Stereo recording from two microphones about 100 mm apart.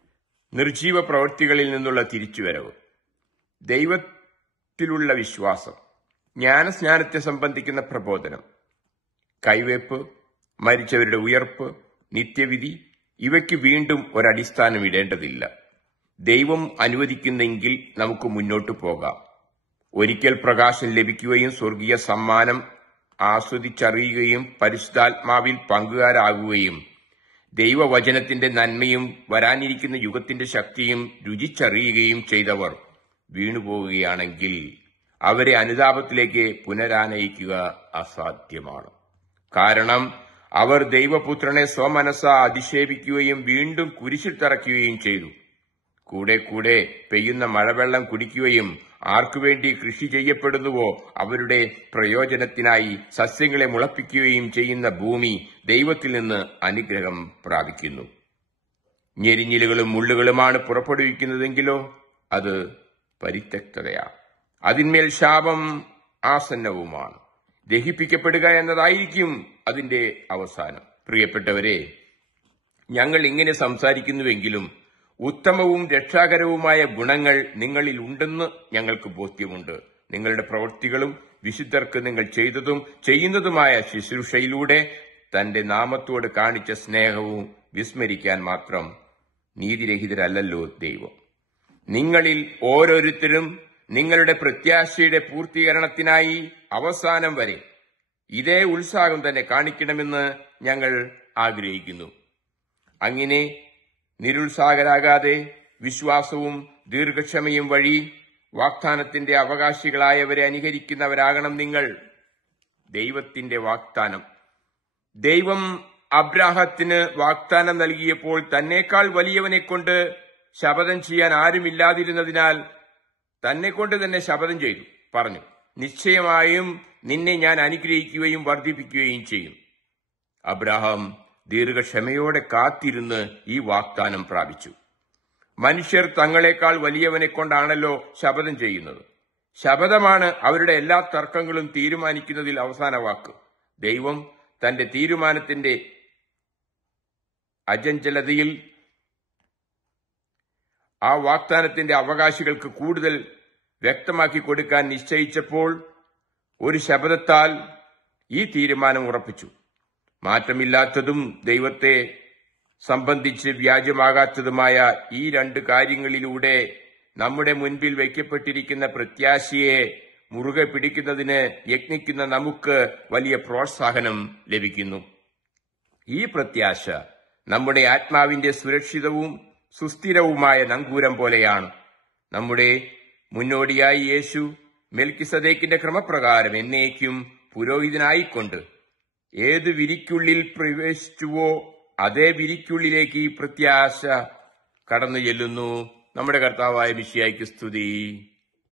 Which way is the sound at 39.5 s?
15° right (ahead or behind).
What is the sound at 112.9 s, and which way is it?
A man's voice, 15° right (ahead or behind).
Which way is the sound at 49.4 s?
25° right (ahead or behind).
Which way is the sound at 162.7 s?
15° right (ahead or behind).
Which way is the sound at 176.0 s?
15° right (ahead or behind).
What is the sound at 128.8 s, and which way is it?
A man's voice, 10° right (ahead or behind).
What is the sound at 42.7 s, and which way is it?
A man's voice, 25° right (ahead or behind).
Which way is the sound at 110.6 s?
20° right (ahead or behind).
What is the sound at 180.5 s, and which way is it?
A man's voice, 20° right (ahead or behind).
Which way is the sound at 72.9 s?
20° right (ahead or behind).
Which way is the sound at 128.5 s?
25° right (ahead or behind).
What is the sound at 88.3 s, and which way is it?
A man's voice, 20° right (ahead or behind).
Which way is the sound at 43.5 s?
10° right (ahead or behind).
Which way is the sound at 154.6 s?
15° right (ahead or behind).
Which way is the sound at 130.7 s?
15° right (ahead or behind).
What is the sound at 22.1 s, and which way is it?
A man's voice, 10° right (ahead or behind).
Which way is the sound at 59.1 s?
20° right (ahead or behind).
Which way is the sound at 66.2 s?
15° right (ahead or behind).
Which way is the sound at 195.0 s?
10° right (ahead or behind).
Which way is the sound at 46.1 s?
20° right (ahead or behind).